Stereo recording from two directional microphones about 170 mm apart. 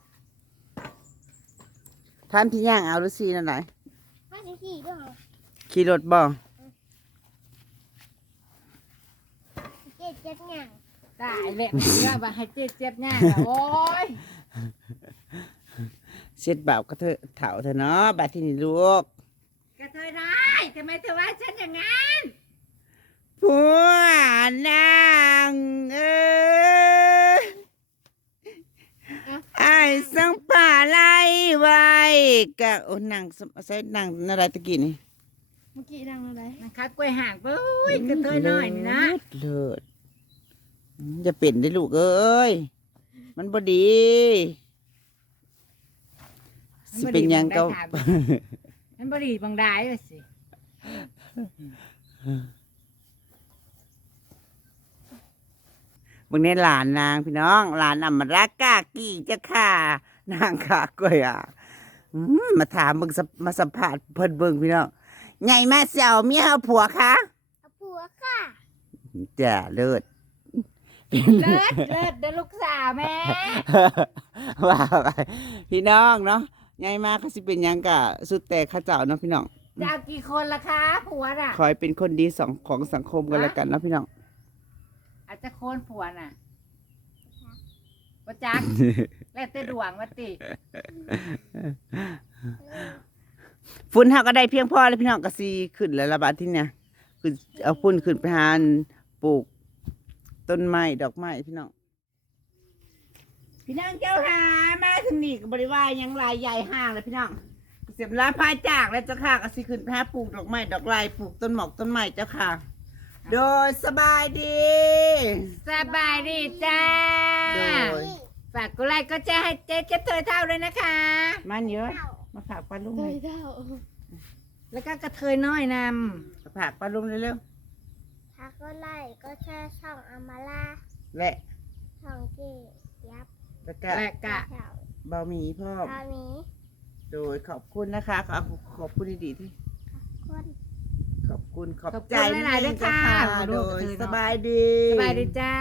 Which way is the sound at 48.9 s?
60° left (ahead or behind).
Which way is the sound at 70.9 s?
30° right (ahead or behind).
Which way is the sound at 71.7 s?
35° right (ahead or behind).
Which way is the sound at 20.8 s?
90° left.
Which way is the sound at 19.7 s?
90° left.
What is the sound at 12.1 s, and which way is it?
Speech, 25° left (ahead or behind).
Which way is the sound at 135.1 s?
20° left (ahead or behind).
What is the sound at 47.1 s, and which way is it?
Speech, 25° left (ahead or behind).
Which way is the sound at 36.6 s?
90° left.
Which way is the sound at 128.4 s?
5° right (ahead or behind).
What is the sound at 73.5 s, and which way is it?
Speech, 25° right (ahead or behind).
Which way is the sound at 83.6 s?
30° right (ahead or behind).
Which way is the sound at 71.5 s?
55° right (ahead or behind).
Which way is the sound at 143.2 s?
20° left (ahead or behind).